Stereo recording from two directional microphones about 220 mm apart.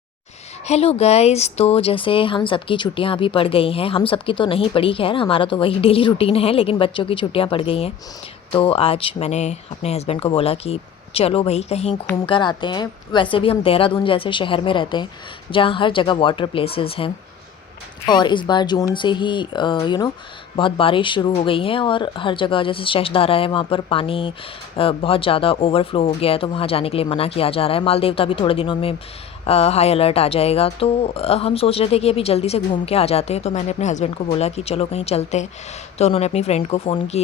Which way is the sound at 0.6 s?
30° left (ahead or behind).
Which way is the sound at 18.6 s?
20° left (ahead or behind).